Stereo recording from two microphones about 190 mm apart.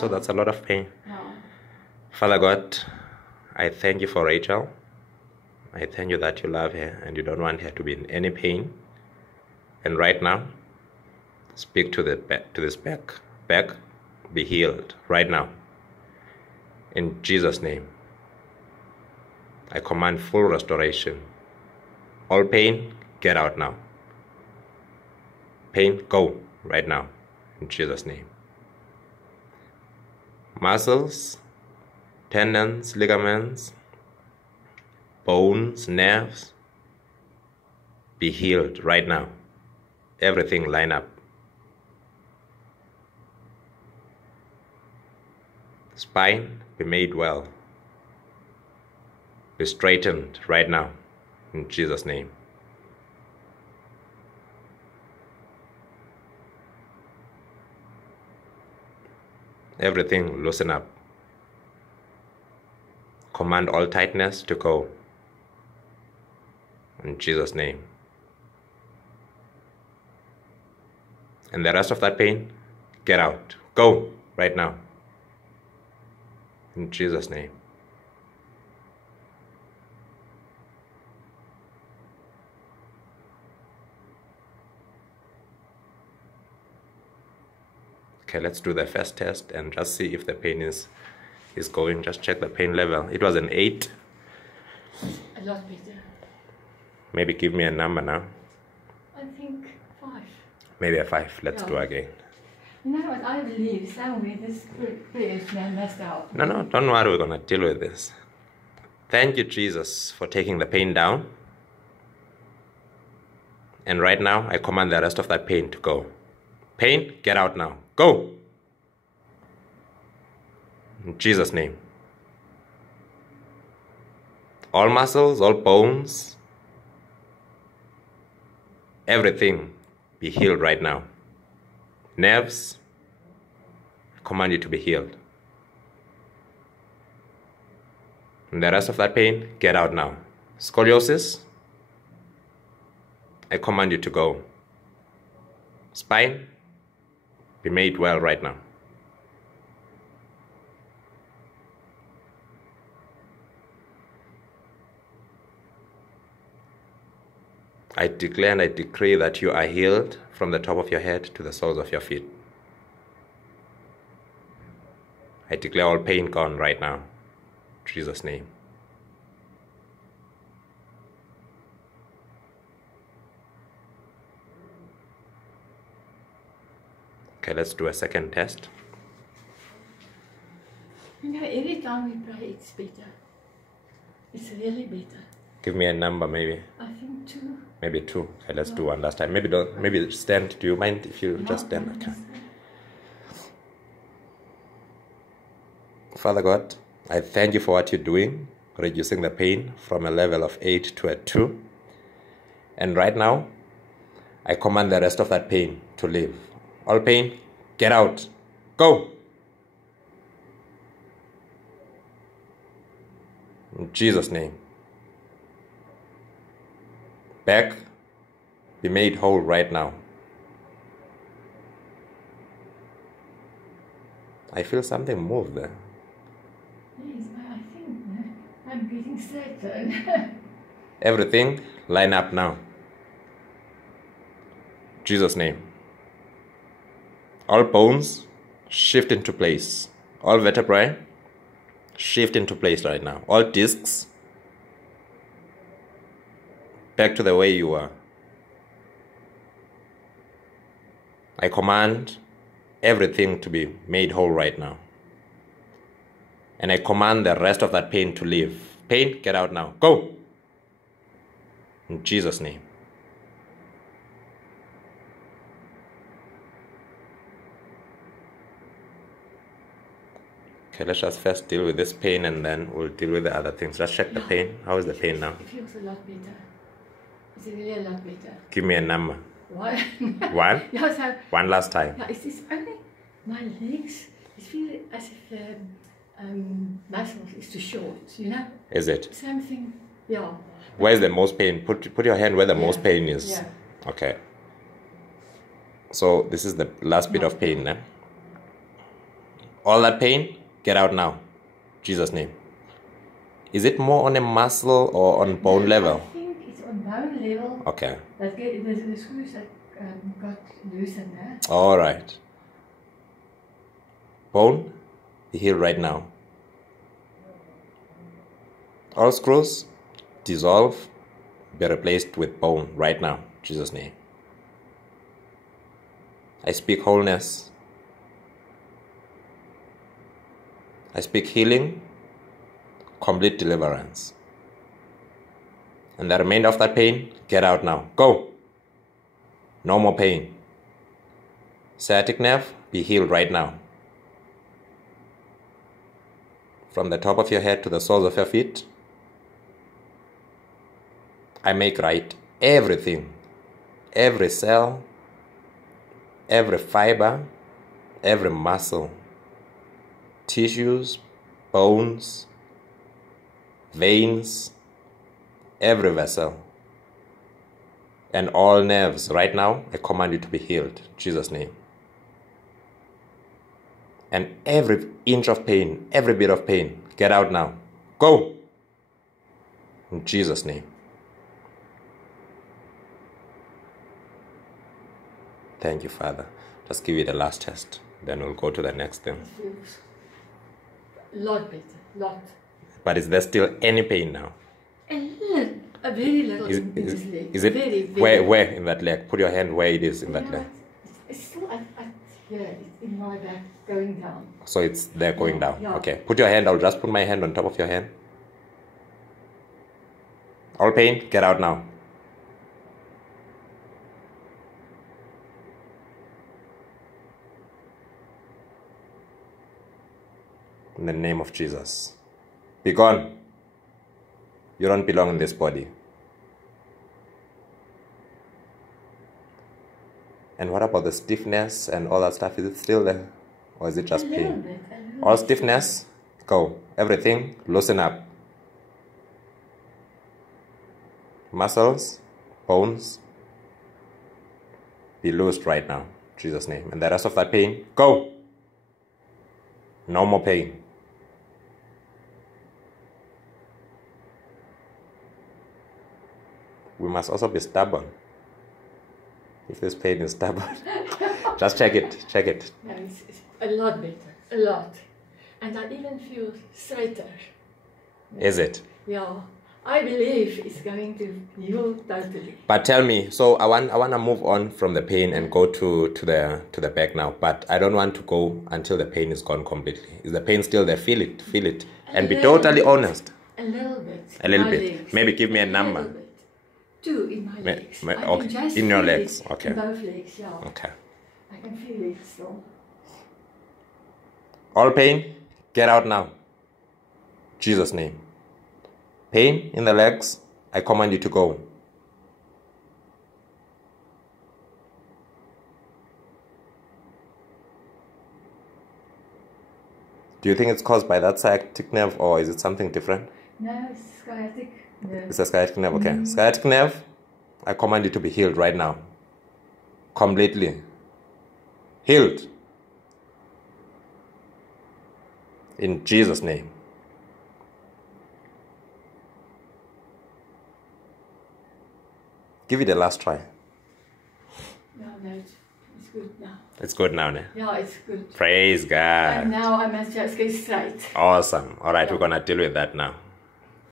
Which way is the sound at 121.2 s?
Centre (ahead or behind).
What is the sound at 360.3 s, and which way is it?
Speech, 15° right (ahead or behind).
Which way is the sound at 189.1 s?
20° right (ahead or behind).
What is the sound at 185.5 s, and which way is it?
Speech, 20° right (ahead or behind).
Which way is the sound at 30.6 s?
Centre (ahead or behind).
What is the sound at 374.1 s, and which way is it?
Speech, 15° right (ahead or behind).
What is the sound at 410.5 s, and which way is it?
Speech, 15° right (ahead or behind).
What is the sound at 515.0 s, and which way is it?
Speech, 15° right (ahead or behind).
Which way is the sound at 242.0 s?
10° right (ahead or behind).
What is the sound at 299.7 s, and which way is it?
Speech, 15° right (ahead or behind).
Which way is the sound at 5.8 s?
Centre (ahead or behind).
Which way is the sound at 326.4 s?
15° right (ahead or behind).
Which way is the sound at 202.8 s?
10° right (ahead or behind).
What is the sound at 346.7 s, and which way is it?
Speech, 15° right (ahead or behind).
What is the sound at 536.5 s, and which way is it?
Speech, 10° right (ahead or behind).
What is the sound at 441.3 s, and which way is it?
Speech, 15° right (ahead or behind).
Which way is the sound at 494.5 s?
15° right (ahead or behind).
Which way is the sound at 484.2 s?
15° right (ahead or behind).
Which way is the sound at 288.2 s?
20° right (ahead or behind).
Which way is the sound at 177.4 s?
Centre (ahead or behind).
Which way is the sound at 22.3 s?
Centre (ahead or behind).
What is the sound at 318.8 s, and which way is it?
Speech, 15° right (ahead or behind).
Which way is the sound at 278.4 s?
15° right (ahead or behind).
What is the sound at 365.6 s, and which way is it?
Speech, 15° right (ahead or behind).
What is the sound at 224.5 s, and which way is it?
Speech, 15° right (ahead or behind).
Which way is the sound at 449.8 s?
15° right (ahead or behind).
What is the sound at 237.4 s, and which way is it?
Speech, 15° right (ahead or behind).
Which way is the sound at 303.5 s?
15° right (ahead or behind).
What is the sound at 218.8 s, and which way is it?
Speech, 15° right (ahead or behind).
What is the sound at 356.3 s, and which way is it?
Speech, 15° right (ahead or behind).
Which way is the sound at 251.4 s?
10° right (ahead or behind).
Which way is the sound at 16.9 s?
Centre (ahead or behind).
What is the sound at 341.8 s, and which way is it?
Speech, 15° right (ahead or behind).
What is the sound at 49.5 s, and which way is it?
Speech, centre (ahead or behind).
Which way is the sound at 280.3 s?
15° right (ahead or behind).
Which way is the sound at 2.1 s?
5° left (ahead or behind).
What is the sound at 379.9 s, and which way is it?
Speech, 15° right (ahead or behind).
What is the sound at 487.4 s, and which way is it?
A man's voice, 15° right (ahead or behind).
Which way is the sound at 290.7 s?
20° right (ahead or behind).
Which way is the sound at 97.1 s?
15° right (ahead or behind).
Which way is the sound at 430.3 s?
15° right (ahead or behind).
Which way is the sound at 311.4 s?
15° right (ahead or behind).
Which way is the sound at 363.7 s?
15° right (ahead or behind).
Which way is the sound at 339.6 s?
15° right (ahead or behind).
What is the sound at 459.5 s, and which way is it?
Speech, 15° right (ahead or behind).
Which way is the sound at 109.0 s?
Centre (ahead or behind).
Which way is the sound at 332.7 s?
15° right (ahead or behind).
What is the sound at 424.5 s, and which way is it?
Speech, 15° right (ahead or behind).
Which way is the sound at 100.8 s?
15° right (ahead or behind).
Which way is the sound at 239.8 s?
15° right (ahead or behind).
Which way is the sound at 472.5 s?
15° right (ahead or behind).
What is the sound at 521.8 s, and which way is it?
Speech, 15° right (ahead or behind).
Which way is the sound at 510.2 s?
15° right (ahead or behind).